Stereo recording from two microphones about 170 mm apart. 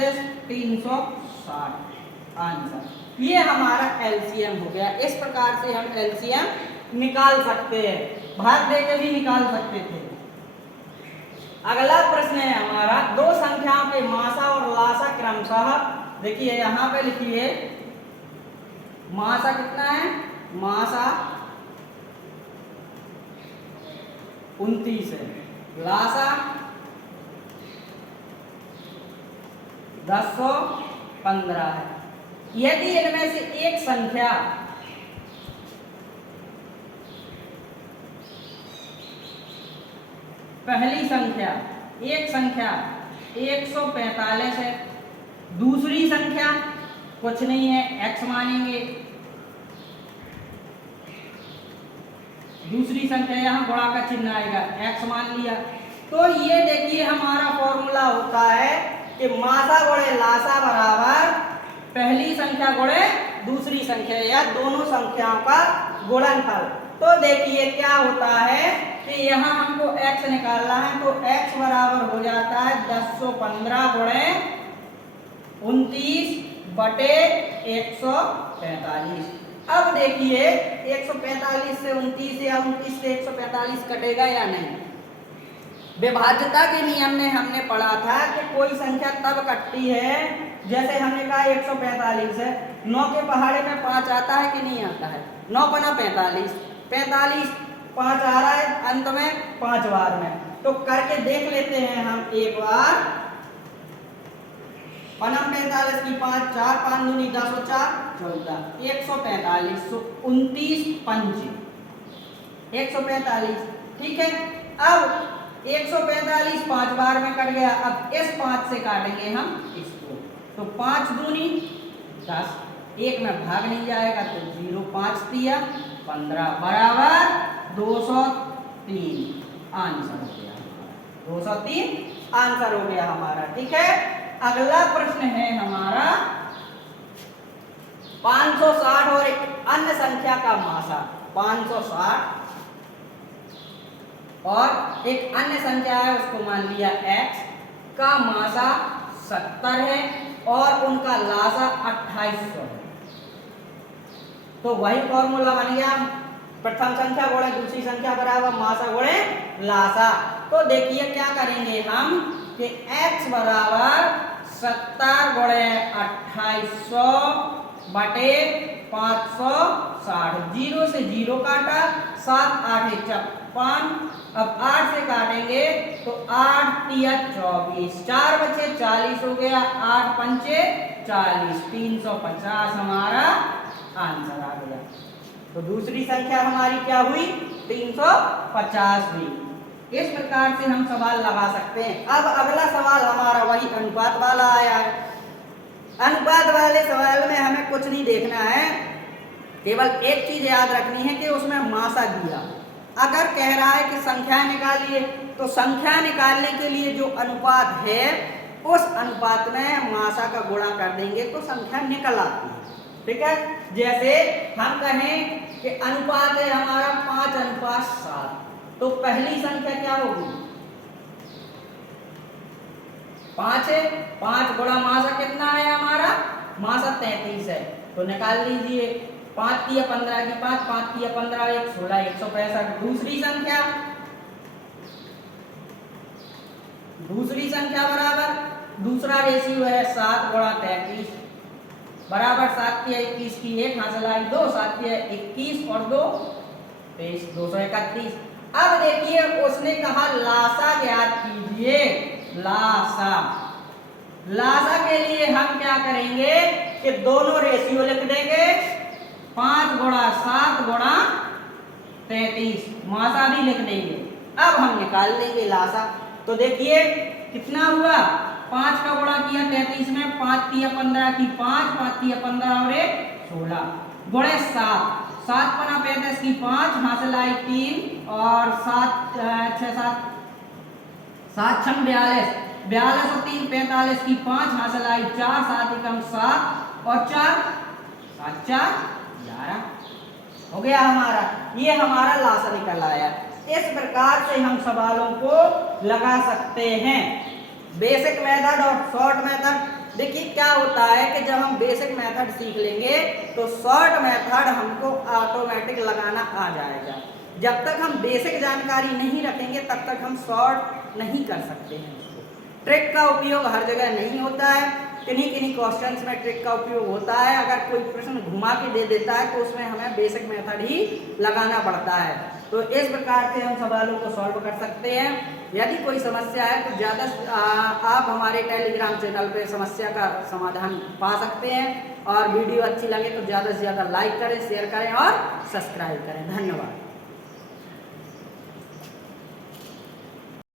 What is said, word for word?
तीन सौ साठ आंसर। ये हमारा एलसीएम हो गया। इस प्रकार से हम एलसीएम निकाल सकते हैं, भाग देकर भी निकाल सकते थे। अगला प्रश्न है हमारा, दो संख्याओं के मासा और लासा क्रमशः, देखिए यहाँ पे लिखिए मासा कितना है, मासा उनतीस है, लासा दस सौ पंद्रह है। यदि इनमें से एक संख्या पहली संख्या एक संख्या एक सौ पैंतालीस है, दूसरी संख्या कुछ नहीं है, x मानेंगे, दूसरी संख्या यहाँ गुणा का चिन्ह आएगा, x मान लिया। तो ये देखिए हमारा फॉर्मूला होता है कि मासा गुणे लासा बराबर पहली संख्या गुणे दूसरी संख्या या दोनों संख्याओं का गुणनफल। तो देखिए क्या होता है कि यहाँ हमको x निकालना है, तो x बराबर हो जाता है दस सौ पंद्रह गुणे उनतीस बटे एक सौ पैंतालीस। अब देखिए एक सौ पैंतालीस से उनतीस या उनतीस से एक सौ पैंतालीस कटेगा या नहीं। विभाज्यता के नियम में हमने पढ़ा था कि कोई संख्या तब कटती है, जैसे हमने कहा एक सौ पैंतालीस है, नौ के पहाड़े में पाँच आता है कि नहीं आता है, नौ पना पैंतालीस, पैंतालीस पाँच आ रहा है अंत में पाँच बार में, तो करके देख लेते हैं हम एक बार। पनम पैंतालीस की पाँच, चार पाँच दूनी दस और चार चौदह, एक सौ पैंतालीस, उनतीस पंच एक सौ पैंतालीस, ठीक है। अब एक सौ पैंतालीस पाँच बार में कट गया, अब इस पाँच से काटेंगे हम इसको, तो पाँच दूनी दस, एक में भाग नहीं जाएगा तो जीरो, पाँच दिया पंद्रह बराबर दो सौ तीन आंसर हो गया हमारा, दो सौ तीन आंसर हो गया हमारा, ठीक है। अगला प्रश्न है हमारा, पाँच सौ साठ और एक अन्य संख्या का मासा, पाँच सौ साठ और एक अन्य संख्या है उसको मान लिया x का मासा सत्तर है और उनका लासा अट्ठाईस सौ है। तो वही फॉर्मूला बन गया, प्रथम संख्या गुणे दूसरी संख्या बराबर मासा गुणे लासा। तो देखिए क्या करेंगे हम कि x बराबर सत्तर गुणे अट्ठाईस सौ बटे पाँच सौ साठ, जीरो से जीरो काटा, सात आठ छप्पन, अब आठ से काटेंगे तो आठ तिया चौबीस, चार बचे चालीस हो गया, आठ पंचे चालीस, तीन सौ पचास हमारा आंसर आ गया। तो दूसरी संख्या हमारी क्या हुई, तीन सौ पचास हुई। इस प्रकार से हम सवाल लगा सकते हैं। अब अगला सवाल हमारा वही अनुपात वाला आया है। अनुपात वाले सवाल में हमें कुछ नहीं देखना है, केवल एक चीज याद रखनी है कि उसमें मासा दिया। अगर कह रहा है कि संख्या निकालिए, तो संख्या निकालने के लिए जो अनुपात है उस अनुपात में मासा का गुणा कर देंगे तो संख्या निकल आती है। ठीक है, जैसे हम कहें कि अनुपात है हमारा पांच अनुपात सात, तो पहली संख्या क्या होगी, पांच है, पांच गुणा मासा कितना है हमारा, मासा तैंतीस है, तो निकाल लीजिए पांच की पंद्रह की पांच, पांच की पंद्रह एक सोलह, एक सौ पैंसठ। दूसरी संख्या दूसरी संख्या बराबर दूसरा रेशियो है सात गुणा तैंतीस बराबर सात की इक्कीस की एक हासिल आई दो, सात की इक्कीस और दो तेईस, दो सौ इकतीस। अब देखिए उसने कहा लासा ज्ञात कीजिए। लासा लासा के लिए हम क्या करेंगे कि दोनों रेशियो लिख देंगे, पांच गुणा सात गुणा तैतीस, मासा भी लिख देंगे। अब हम निकाल लेंगे लासा। तो देखिए कितना हुआ, पांच का गुणा किया तैतीस में, पांच तिया पंद्रह की पांच, पांच तिया पंद्रह और एक सोलह, गुणे सात, सात पना पैंतीस की पांच हासिल आई तीन और सात छह सात सात छम बयालीस, बयालीस और तीन पैंतालीस की पांच हासिल आई चार, सात एकम सात और चार सात चार ग्यारह, हो गया हमारा, ये हमारा लासा निकल आया। इस प्रकार से हम सवालों को लगा सकते हैं। बेसिक मेथड और शॉर्ट मेथड, देखिए क्या होता है कि जब हम बेसिक मेथड सीख लेंगे तो शॉर्ट मेथड हमको ऑटोमेटिक लगाना आ जाएगा। जब तक हम बेसिक जानकारी नहीं रखेंगे तब तक हम शॉर्ट नहीं कर सकते हैं। उसको ट्रिक का उपयोग हर जगह नहीं होता है, किन्हीं किन्हीं क्वेश्चंस में ट्रिक का उपयोग होता है। अगर कोई प्रश्न घुमा के दे देता है तो उसमें हमें बेसिक मेथड ही लगाना पड़ता है। तो इस प्रकार से हम सवालों को सॉल्व कर सकते हैं। यदि कोई समस्या है तो ज़्यादा आप हमारे टेलीग्राम चैनल पे समस्या का समाधान पा सकते हैं। और वीडियो अच्छी लगे तो ज़्यादा से ज़्यादा लाइक करें, शेयर करें और सब्सक्राइब करें। धन्यवाद।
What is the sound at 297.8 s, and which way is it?
A woman's voice, 15° left (ahead or behind).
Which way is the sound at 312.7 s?
15° left (ahead or behind).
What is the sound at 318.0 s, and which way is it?
A woman's voice, 15° left (ahead or behind).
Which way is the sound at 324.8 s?
15° left (ahead or behind).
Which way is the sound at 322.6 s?
15° left (ahead or behind).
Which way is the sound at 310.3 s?
15° left (ahead or behind).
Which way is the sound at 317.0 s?
15° left (ahead or behind).